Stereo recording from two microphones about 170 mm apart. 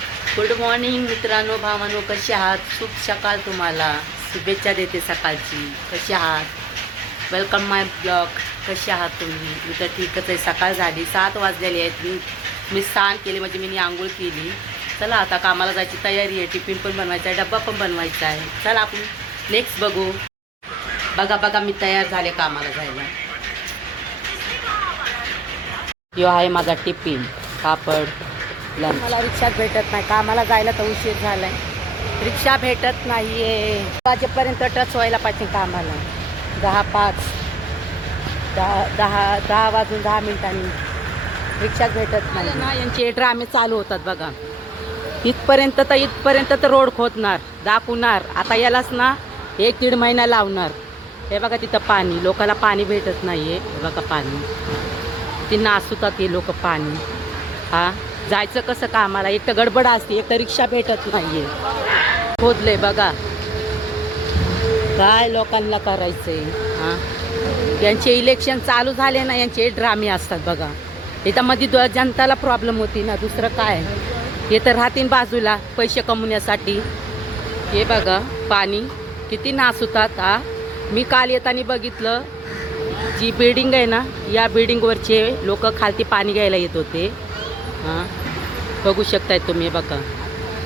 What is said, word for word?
Good morning मित्रांनो, भावांनो, कशी आहात? शुभ सकाळ, तुम्हाला शुभेच्छा देते सकाळची. कशी आहात? वेलकम माय ब्लॉग. कशी आहात तुम्ही? मी तर ठीकच आहे. सकाळ झाली, सात वाजलेली आहेत. मी मी स्नान केले, म्हणजे मी आंघोळ केली. चला आता कामाला जायची तयारी आहे. टिफिन पण बनवायचा आहे, डब्बा पण बनवायचा आहे. चला आपण नेक्स्ट बघू. बघा बघा मी तयार झाले कामाला जायला. यो आहे माझा टिफिन, पापड. मला रिक्षाच भेटत नाही, कामाला जायला तर उशीर झाला आहे. रिक्षा भेटत नाही आहे. वाजेपर्यंत टच व्हायला पाहिजे कामाला. दहा पाच दहा दहा दहा वाजून दहा मिनिटांनी रिक्षाच भेटत नाही ना. यांचे ड्रामे चालू होतात बघा. इथपर्यंत तर इथपर्यंत तर रोड खोदणार, दाखवणार. आता यालाच ना एक दीड महिना लावणार. हे बघा तिथं पाणी, लोकांना पाणी भेटत नाही आहे. हे बघा पाणी, ती नाचतात हे लोक पाणी. हां, जायचं कसं कामाला? एक तर गडबड असते, एक तर रिक्षा भेटत नाही आहे. खोदले बघा, काय लोकांना करायचं आहे. हां, यांचे इलेक्शन चालू झाले ना, यांचे ड्रामे असतात बघा. त्याच्यामध्ये जनताला प्रॉब्लेम होती ना, दुसरं काय. हे तर राहतील बाजूला पैसे कमवण्यासाठी. हे बघा पाणी किती नाचतात. हा, मी काल येताना बघितलं, जी बिल्डिंग आहे ना, या बिल्डिंगवरचे लोक खालती पाणी घ्यायला येत होते. हां, बघू शकताय तुम्ही बघा.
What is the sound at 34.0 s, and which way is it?
Speech, 20° left (ahead or behind).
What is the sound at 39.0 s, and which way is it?
Speech, 10° left (ahead or behind).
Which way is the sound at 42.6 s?
10° left (ahead or behind).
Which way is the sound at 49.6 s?
20° left (ahead or behind).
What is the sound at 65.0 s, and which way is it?
Speech, 50° left (ahead or behind).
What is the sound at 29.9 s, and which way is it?
Speech, 5° right (ahead or behind).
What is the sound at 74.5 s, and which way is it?
Speech, 10° left (ahead or behind).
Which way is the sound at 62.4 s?
15° left (ahead or behind).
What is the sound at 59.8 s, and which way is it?
Speech, 25° left (ahead or behind).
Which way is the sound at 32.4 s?
10° left (ahead or behind).